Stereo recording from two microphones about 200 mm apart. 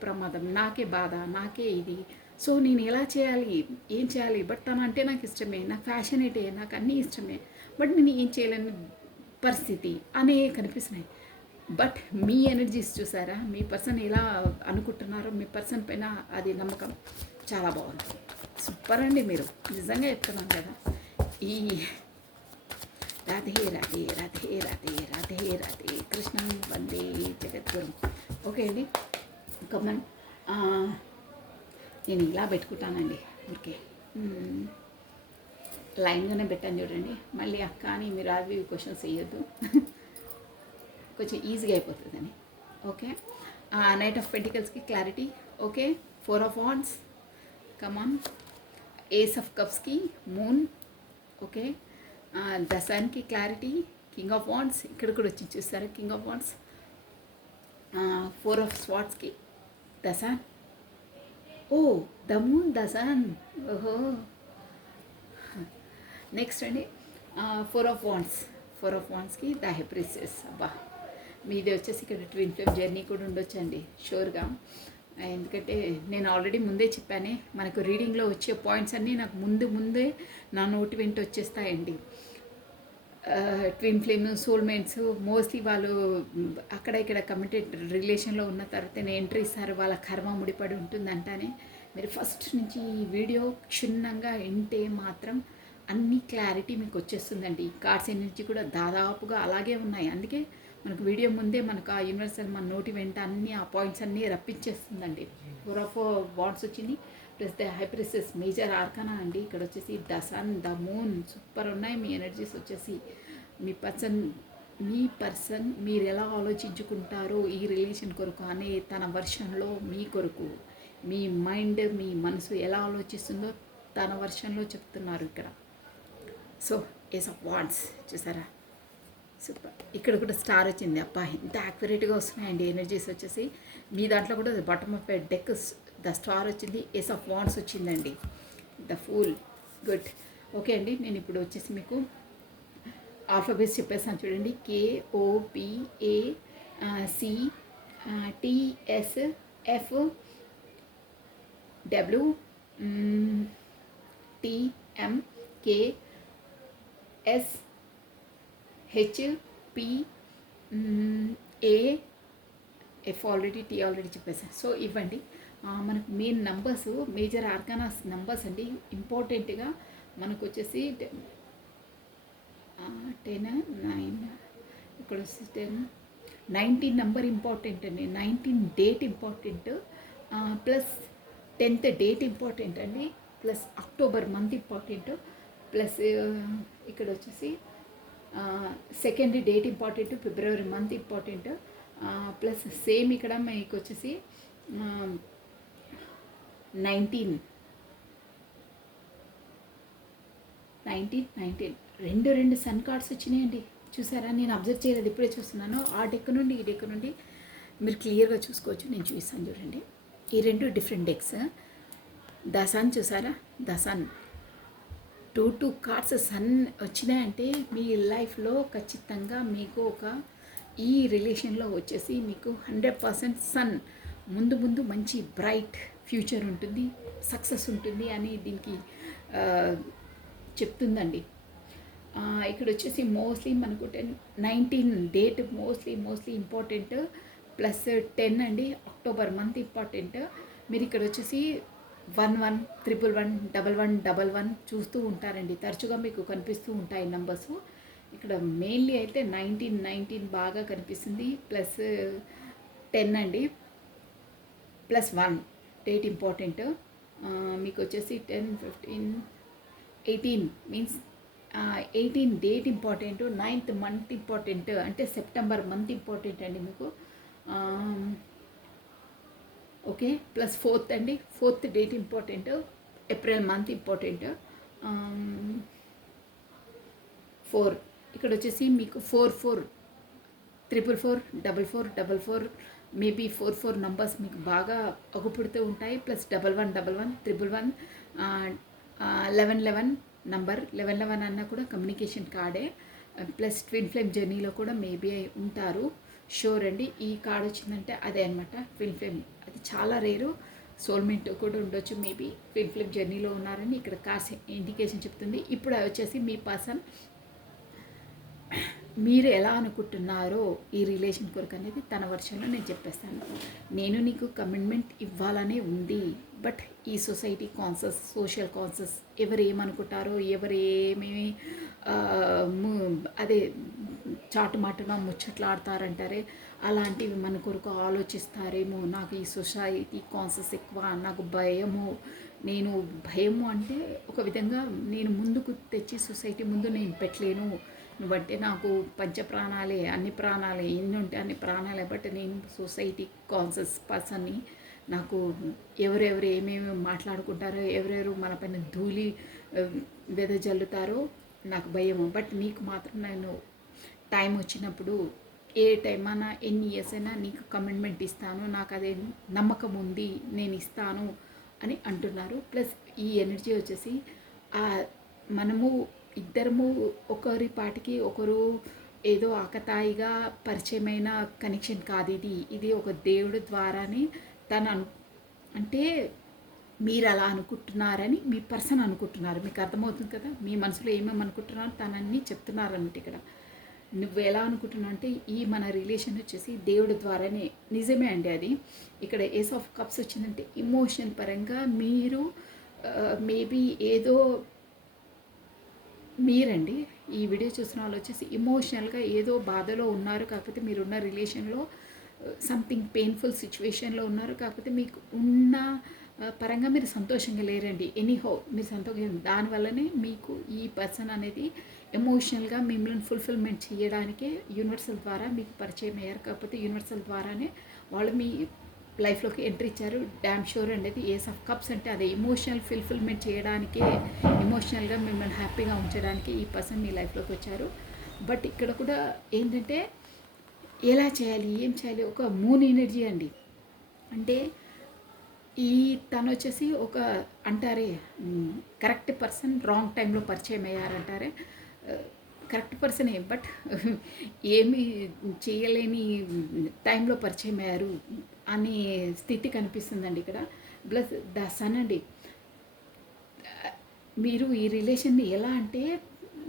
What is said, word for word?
ప్రమాదం, నాకే బాధ, నాకే ఇది. సో నేను ఎలా చేయాలి, ఏం చేయాలి? బట్ తను అంటే నాకు ఇష్టమే, నాకు ఫ్యాషనేటే, నాకు అన్నీ ఇష్టమే, బట్ నేను ఏం చేయలేని పరిస్థితి అనే కనిపిస్తున్నాయి. బట్ మీ ఎనర్జీస్ చూసారా, మీ పర్సన్ ఎలా అనుకుంటున్నారో, మీ పర్సన్ పైన అది నమ్మకం చాలా బాగుంది. సూపర్ అండి, మీరు నిజంగా చెప్తున్నాను కదా. ఈ రాధే రాధే రాధే రాధే రాధే రాధే కృష్ణం వందే జగద్గురు. ఓకే అండి, కమన్. నేను ఇలా పెట్టుకుంటానండి, ఓకే లైన్గానే పెట్టాను చూడండి. మళ్ళీ అక్క అని మీరు అవి క్వశ్చన్స్ వేయొద్దు, కొంచెం ఈజీగా అయిపోతుందని. Okay, knight of పెంటికల్స్కి clarity. Okay, four of wands, come on. Ace of కప్స్కి moon. Okay, the సన్కి clarity. King of wands ఇక్కడ కూడా వచ్చి చూస్తారా, king of wands. Four of స్వార్డ్స్కి the sun. Oh the moon, the sun. ఓహో, next అండి four of wands. Four of వాండ్స్కి the హెప్రిసెస్. అబ్బా, మీది వచ్చేసి ఇక్కడ ట్విన్ ఫ్లేమ్ జర్నీ కూడా ఉండొచ్చండి షూర్గా. ఎందుకంటే నేను ఆల్రెడీ ముందే చెప్పానే, మనకు రీడింగ్లో వచ్చే పాయింట్స్ అన్నీ నాకు ముందు ముందే నా నోటి వెంట వచ్చేస్తాయండి. ట్విన్ ఫ్లేమ్, సోల్మేట్స్, మోస్ట్లీ వాళ్ళు అక్కడ ఇక్కడ కమిటెడ్ రిలేషన్లో ఉన్న తర్వాత నేను ఎంట్రీ ఇస్తారు, వాళ్ళ కర్మ ముడిపడి ఉంటుందంటానే. మీరు ఫస్ట్ నుంచి ఈ వీడియో క్షుణ్ణంగా వింటే మాత్రం అన్ని క్లారిటీ మీకు వచ్చేస్తుందండి. కార్డ్స్ ఎనర్జీ కూడా దాదాపుగా అలాగే ఉన్నాయి. అందుకే మనకు వీడియో ముందే మనకు ఆ యూనివర్సల్ మన నోటి వెంట అన్ని ఆ పాయింట్స్ అన్నీ రప్పించేస్తుందండి. ఫోర్ ఆఫ్ వాండ్స్ వచ్చింది, ప్లస్ ద హైప్రిసెస్ మేజర్ ఆర్కానా అండి. ఇక్కడ వచ్చేసి the sun, the moon, super ఉన్నాయి మీ ఎనర్జీస్ వచ్చేసి. మీ పర్సన్ మీ పర్సన్ మీరు ఎలా ఆలోచించుకుంటారో ఈ రిలేషన్ కొరకు అనే తన వర్షన్లో మీ కొరకు, మీ మైండ్, మీ మనసు ఎలా ఆలోచిస్తుందో తన వర్షన్లో చెప్తున్నారు ఇక్కడ. సో ఏస్ ఆఫ్ వాండ్స్ చూసారా, సూపర్. ఇక్కడ కూడా స్టార్ వచ్చింది. అబ్బా, ఎంత యాక్యురేట్గా వస్తున్నాయండి ఎనర్జీస్ వచ్చేసి. మీ దాంట్లో కూడా bottom of deck the star వచ్చింది, ఏస్ ఆఫ్ వాండ్స్ వచ్చిందండి, ద ఫూల్. గుడ్. ఓకే అండి, నేను ఇప్పుడు వచ్చేసి మీకు ఆల్ఫాబెట్స్ చెప్పేస్తాను చూడండి. కే O P A C T S F W T M K S H P A F already, tea already చెప్పేసాను. సో ఇవ్వండి మనకు మెయిన్ నంబర్స్, మేజర్ ఆర్కానాస్ నంబర్స్ అండి. ఇంపార్టెంట్గా మనకు వచ్చేసి టెన్, నైన్, ఇక్కడ వచ్చి టెన్, నైన్టీన్ నెంబర్ ఇంపార్టెంట్ అండి, nineteen date important, plus tenth date important అండి, plus October month important, plus ఇక్కడ వచ్చేసి సెకండ్ డేట్ ఇంపార్టెంట్, ఫిబ్రవరి మంత్ ఇంపార్టెంట్, ప్లస్ సేమ్ ఇక్కడ మీకు వచ్చేసి నైన్టీన్ నైన్టీన్ నైన్టీన్ రెండు రెండు సన్ కార్డ్స్ వచ్చినాయండి. చూసారా, నేను అబ్జర్వ్ చేయలేదు, ఇప్పుడే చూస్తున్నాను. ఆ డెక్ నుండి ఈ డెక్ నుండి మీరు క్లియర్గా చూసుకోవచ్చు. నేను చూపిస్తాను చూడండి. ఈ రెండు డిఫరెంట్ డెక్స్. ద సన్ చూసారా, the sun two two cards sun వచ్చినాయంటే మీ లైఫ్లో ఖచ్చితంగా మీకు ఒక ఈ రిలేషన్లో వచ్చేసి మీకు హండ్రెడ్ పర్సెంట్ సన్ ముందు ముందు మంచి బ్రైట్ ఫ్యూచర్ ఉంటుంది, సక్సెస్ ఉంటుంది అని దీనికి చెప్తుందండి. ఇక్కడ వచ్చేసి మోస్ట్లీ మనకు ten nineteen date mostly mostly important, plus ten అండి అక్టోబర్ మంత్ ఇంపార్టెంట్. మీరు ఇక్కడ వచ్చేసి one one triple one double one double one చూస్తూ ఉంటారండి, తరచుగా మీకు కనిపిస్తూ ఉంటాయి నంబర్స్. ఇక్కడ మెయిన్లీ అయితే నైన్టీన్ నైన్టీన్ బాగా కనిపిస్తుంది, ప్లస్ టెన్ అండి, ప్లస్ వన్ డేట్ ఇంపార్టెంట్. మీకు వచ్చేసి ten fifteen eighteen means eighteen date important, ninth month important, అంటే సెప్టెంబర్ మంత్ ఇంపార్టెంట్ అండి మీకు. ఓకే, ప్లస్ ఫోర్త్ అండి, fourth date important, April month important. Four ఇక్కడ వచ్చేసి మీకు four four triple four double four double four maybe four four numbers మీకు బాగా అగుపుడుతూ ఉంటాయి, plus double one double one triple one eleven eleven number, eleven eleven అన్న కూడా communication కార్డే, plus twin flame జర్నీలో కూడా మేబీ ఉంటారు, షూర్ అండి. ఈ కార్డ్ వచ్చిందంటే అదే అనమాట ట్విన్ ఫ్లేమ్, అది చాలా రేరు, సోల్మేట్ కూడా ఉండొచ్చు, మేబీ ట్విన్ ఫ్లేమ్ జర్నీలో ఉన్నారని ఇక్కడ కార్డ్స్ ఇండికేషన్ చెప్తుంది. ఇప్పుడు వచ్చేసి మీ పర్సన్ మీరు ఎలా అనుకుంటున్నారో ఈ రిలేషన్ కొరకు అనేది తన వర్షన్లో నేను చెప్పేస్తాను. నేను నీకు కమిట్మెంట్ ఇవ్వాలనే ఉంది, బట్ ఈ సొసైటీ కాన్సెస్ సోషల్ కాన్సెస్ ఎవరు ఏమనుకుంటారో, ఎవరు ఏమేమి అదే చాటు మాటన ముచ్చట్లాడతారంటారే అలాంటివి మన కొరకు ఆలోచిస్తారేమో. నాకు ఈ సొసైటీ కాన్సెస్ ఎక్కువ, నాకు భయము, నేను భయము అంటే ఒక విధంగా నేను ముందుకు తెచ్చి సొసైటీ ముందు నేను పెట్టలేను, నువ్వంటే నాకు పంచ ప్రాణాలే, అన్ని ప్రాణాలే, ఎన్ని ఉంటే అన్ని ప్రాణాలే, బట్ నేను సొసైటీ కాన్షియస్ పర్సన్ని, నాకు ఎవరెవరు ఏమేమి మాట్లాడుకుంటారో, ఎవరెవరు మన పైన ధూళి వెదజల్లుతారో నాకు భయము. బట్ నీకు మాత్రం నేను టైం వచ్చినప్పుడు ఏ టైం అయినా ఎన్ని ఇయర్స్ అయినా నీకు కమిట్మెంట్ ఇస్తాను, నాకు అదే నమ్మకం ఉంది, నేను ఇస్తాను అని అంటున్నారు. ప్లస్ ఈ ఎనర్జీ వచ్చేసి మనము ఇద్దరము ఒకరి పాటికి ఒకరు ఏదో ఆకతాయిగా పరిచయమైన కనెక్షన్ కాదు ఇది, ఇది ఒక దేవుడు ద్వారానే తను అను అంటే మీరు అలా అనుకుంటున్నారని మీ పర్సన్ అనుకుంటున్నారు, మీకు అర్థమవుతుంది కదా, మీ మనసులో ఏమేమి అనుకుంటున్నారో తనన్నీ చెప్తున్నారు అన్నట్టు. ఇక్కడ నువ్వు ఎలా అనుకుంటున్నావు అంటే ఈ మన రిలేషన్ వచ్చేసి దేవుడి ద్వారానే, నిజమే అండి అది. ఇక్కడ ఏస్ ఆఫ్ కప్స్ వచ్చిందంటే ఇమోషన్ పరంగా మీరు మేబీ ఏదో మీరండి ఈ వీడియో చూసిన వాళ్ళు వచ్చేసి ఇమోషనల్గా ఏదో బాధలో ఉన్నారు, కాకపోతే మీరున్న రిలేషన్లో సంథింగ్ పెయిన్ఫుల్ సిచ్యువేషన్లో ఉన్నారు, కాకపోతే మీకు ఉన్న పరంగా మీరు సంతోషంగా లేరండి. ఎనీహౌ మీరు సంతోషం, దానివల్లనే మీకు ఈ పర్సన్ అనేది ఎమోషనల్గా మిమ్మల్ని ఫుల్ఫిల్మెంట్ చేయడానికే యూనివర్సల్ ద్వారా మీకు పరిచయం అయ్యారు, కాకపోతే యూనివర్సల్ ద్వారానే వాళ్ళు మీ లైఫ్లోకి ఎంట్రీ ఇచ్చారు. డ్యామ్ షూర్ అనేది ఏస్ ఆఫ్ కప్స్ అంటే అదే ఎమోషనల్ ఫుల్ఫిల్మెంట్ చేయడానికే, ఎమోషనల్గా మిమ్మల్ని హ్యాపీగా ఉంచడానికి ఈ పర్సన్ మీ లైఫ్లోకి వచ్చారు. బట్ ఇక్కడ కూడా ఏంటంటే ఎలా చేయాలి, ఏం చేయాలి, ఒక మూన్ ఎనర్జీ అండి. అంటే ఈ తను వచ్చేసి ఒక అంటారే కరెక్ట్ పర్సన్ రాంగ్ టైంలో పరిచయం అయ్యారంటారే, కరెక్ట్ పర్సనే బట్ ఏమి చేయలేని టైంలో పరిచయం అయ్యారు అనే స్థితి కనిపిస్తుందండి ఇక్కడ. ప్లస్ ద సన్ అండి, మీరు ఈ రిలేషన్ని ఎలా అంటే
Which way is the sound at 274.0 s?
45° left (ahead or behind).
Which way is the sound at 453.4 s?
50° left (ahead or behind).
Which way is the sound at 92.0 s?
50° left (ahead or behind).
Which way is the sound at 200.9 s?
45° left (ahead or behind).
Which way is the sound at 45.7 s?
50° left (ahead or behind).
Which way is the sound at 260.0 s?
45° left (ahead or behind).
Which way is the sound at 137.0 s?
55° left (ahead or behind).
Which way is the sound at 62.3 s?
50° left (ahead or behind).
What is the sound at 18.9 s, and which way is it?
Speech, 50° left (ahead or behind).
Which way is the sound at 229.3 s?
50° left (ahead or behind).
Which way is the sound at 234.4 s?
50° left (ahead or behind).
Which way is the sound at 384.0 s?
50° left (ahead or behind).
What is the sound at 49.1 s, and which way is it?
A woman's voice, 50° left (ahead or behind).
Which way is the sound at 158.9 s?
45° left (ahead or behind).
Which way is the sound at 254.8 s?
45° left (ahead or behind).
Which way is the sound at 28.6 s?
50° left (ahead or behind).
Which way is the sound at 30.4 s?
40° left (ahead or behind).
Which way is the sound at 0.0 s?
50° left (ahead or behind).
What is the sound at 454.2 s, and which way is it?
Speech, 50° left (ahead or behind).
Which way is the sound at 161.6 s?
50° left (ahead or behind).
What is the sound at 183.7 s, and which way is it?
A woman's voice, 50° left (ahead or behind).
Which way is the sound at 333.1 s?
50° left (ahead or behind).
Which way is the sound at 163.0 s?
45° left (ahead or behind).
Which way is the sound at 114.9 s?
50° left (ahead or behind).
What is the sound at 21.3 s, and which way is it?
Speech, 50° left (ahead or behind).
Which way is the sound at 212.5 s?
55° left (ahead or behind).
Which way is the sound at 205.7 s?
55° left (ahead or behind).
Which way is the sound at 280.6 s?
50° left (ahead or behind).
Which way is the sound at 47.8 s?
50° left (ahead or behind).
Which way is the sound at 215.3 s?
50° left (ahead or behind).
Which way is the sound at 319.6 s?
50° left (ahead or behind).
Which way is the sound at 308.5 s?
50° left (ahead or behind).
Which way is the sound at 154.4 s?
45° left (ahead or behind).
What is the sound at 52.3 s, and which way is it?
A woman's voice, 50° left (ahead or behind).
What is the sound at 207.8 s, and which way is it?
A woman's voice, 55° left (ahead or behind).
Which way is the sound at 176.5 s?
45° left (ahead or behind).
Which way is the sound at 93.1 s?
50° left (ahead or behind).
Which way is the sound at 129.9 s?
55° left (ahead or behind).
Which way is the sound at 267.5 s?
40° left (ahead or behind).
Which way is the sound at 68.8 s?
55° left (ahead or behind).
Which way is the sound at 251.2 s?
45° left (ahead or behind).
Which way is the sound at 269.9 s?
50° left (ahead or behind).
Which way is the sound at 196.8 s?
45° left (ahead or behind).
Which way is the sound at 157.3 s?
45° left (ahead or behind).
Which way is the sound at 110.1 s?
50° left (ahead or behind).